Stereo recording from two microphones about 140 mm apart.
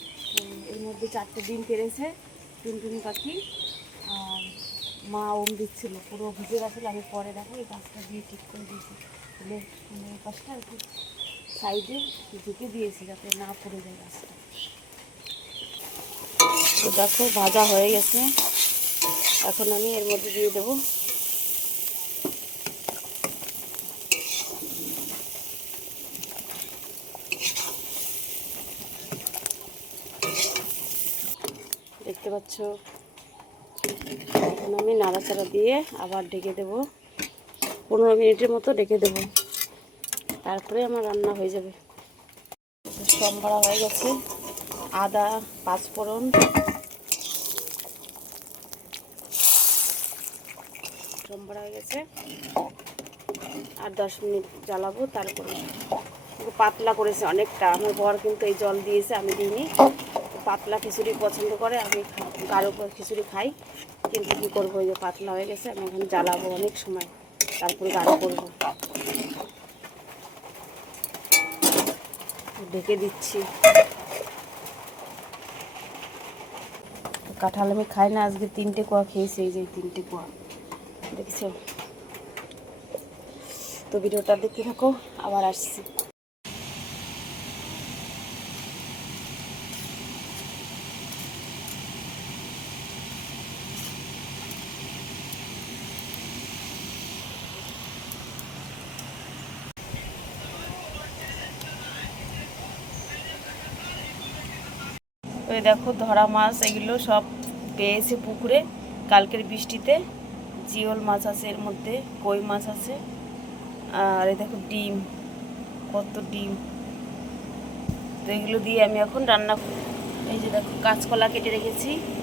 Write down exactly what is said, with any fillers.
এর মধ্যে চারটে ডিম পেরেছে টুনটুনি পাখি, আর মা ওম দিচ্ছিল, পুরো ভিজে গেছিলো। আমি পরে দেখো এই গাছটা দিয়ে ঠিক করে দিয়েছি, মানে এই গাছটা আর কি সাইডে ঢুকে দিয়েছি যাতে না পড়ে যায় গাছটা। দেখো ভাজা হয়ে গেছে, এখন আমি এর মধ্যে দিয়ে দেবো দেখতে পাচ্ছ। এখন আমি নাড়াচাড়া দিয়ে আবার ঢেকে দেবো, পনেরো মিনিটের মতো ঢেকে দেবো, তারপরে আমার রান্না হয়ে যাবে। সম্বারা হয়ে গেছে, আদা পাঁচফোড়ন সম্বারা হয়ে গেছে, আর দশ মিনিট জ্বালাবো, তারপরে পাতলা করেছে অনেকটা। আমার বর কিন্তু এই জল দিয়েছে, আমি দিইনি। পাতলা খিচুড়ি পছন্দ করে, আমি গাঢ় খিচুড়ি খাই, কিন্তু কী করবো, এই যে পাতলা হয়ে গেছে। আমি এখন জ্বালাবো অনেক সময়, তারপরে গাঢ় করবো। ঢেকে দিচ্ছি। কাঁঠাল আমি খাই না, আজকে তিনটে কোয়া খেয়েছি, এই যে তিনটে কোয়া দেখছো। তো ভিডিওটা দেখতে থাকো, আবার আসছি। ওই দেখো ধরা মাছ, এগুলো সব পেয়েছে পুকুরে কালকের বৃষ্টিতে। জিওল মাছ আছে এর মধ্যে, কই মাছ আছে, আর এই দেখো ডিম, কত ডিম। তো এগুলো দিয়ে আমি এখন রান্না, এই যে দেখো কাঁচকলা কেটে রেখেছি।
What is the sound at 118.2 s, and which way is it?
Speech, 10° right (ahead or behind).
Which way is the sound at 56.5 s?
10° right (ahead or behind).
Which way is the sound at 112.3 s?
15° right (ahead or behind).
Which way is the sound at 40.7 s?
Centre (ahead or behind).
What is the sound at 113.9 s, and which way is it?
Speech, 10° right (ahead or behind).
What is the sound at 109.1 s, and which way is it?
Speech, 5° right (ahead or behind).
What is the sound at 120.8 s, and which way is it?
Speech, 5° right (ahead or behind).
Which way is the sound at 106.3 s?
5° right (ahead or behind).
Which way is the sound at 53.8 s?
10° right (ahead or behind).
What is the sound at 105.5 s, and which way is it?
Speech, 5° right (ahead or behind).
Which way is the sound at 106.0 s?
25° right (ahead or behind).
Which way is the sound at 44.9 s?
5° right (ahead or behind).